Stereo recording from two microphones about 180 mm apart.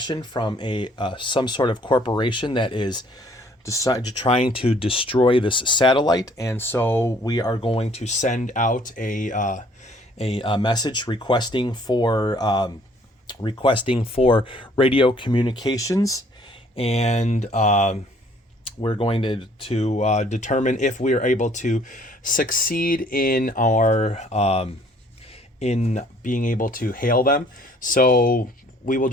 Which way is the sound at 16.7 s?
35° left (ahead or behind).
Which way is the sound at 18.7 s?
30° left (ahead or behind).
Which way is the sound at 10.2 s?
30° left (ahead or behind).